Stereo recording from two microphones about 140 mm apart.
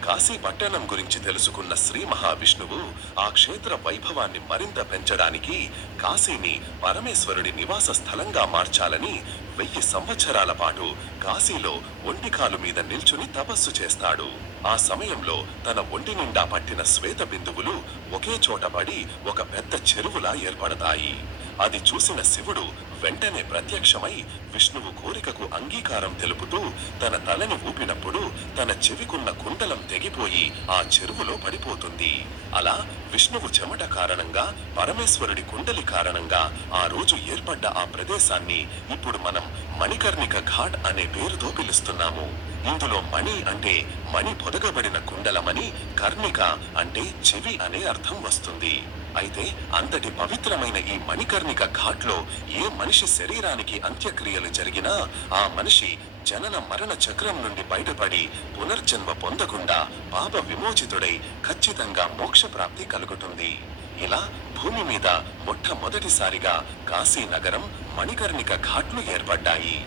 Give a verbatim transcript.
కాశీ పట్టణం గురించి తెలుసుకున్న శ్రీ మహావిష్ణువు ఆ క్షేత్ర వైభవాన్ని మరింత పెంచడానికి కాశీని పరమేశ్వరుడి నివాస స్థలంగా మార్చాలని వెయ్యి సంవత్సరాల పాటు కాశీలో ఒంటికాలు మీద నిల్చుని తపస్సు చేస్తాడు. ఆ సమయంలో తన ఒంటి నిండా పట్టిన శ్వేత బిందువులు ఒకే చోట పడి ఒక పెద్ద చెరువులా ఏర్పడతాయి. అది చూసిన శివుడు వెంటనే ప్రత్యక్షమై విష్ణువు కోరికకు అంగీకారం తెలుపుతూ తన తలని ఊపినప్పుడు తన చెవికున్న కుండలం తెగిపోయి ఆ చెరువులో పడిపోతుంది. అలా విష్ణువు చెమట కారణంగా పరమేశ్వరుడి కుండలి కారణంగా ఆ రోజు ఏర్పడ్డ ఆ ప్రదేశాన్ని ఇప్పుడు మనం మణికర్ణిక ఘాట్ అనే పేరుతో పిలుస్తున్నాము. ఇందులో మణి అంటే మణి పొదగబడిన కుండలమని, కర్ణిక అంటే చెవి అనే అర్థం వస్తుంది. అయితే అంతటి పవిత్రమైన ఈ మణికర్ణిక ఘాట్లో ఏ మనిషి శరీరానికి అంత్యక్రియలు జరిగినా ఆ మనిషి జనన మరణ చక్రం నుండి బయటపడి పునర్జన్మ పొందకుండా పాప విమోచితుడై ఖచ్చితంగా మోక్షప్రాప్తి కలుగుతుంది. ఇలా భూమి మీద మొట్టమొదటిసారిగా కాశీ నగరం మణికర్ణిక ఘాట్లు ఏర్పడ్డాయి.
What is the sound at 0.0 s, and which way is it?
Speech, 25° right (ahead or behind).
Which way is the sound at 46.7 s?
25° right (ahead or behind).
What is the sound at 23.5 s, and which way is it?
Speech, 25° right (ahead or behind).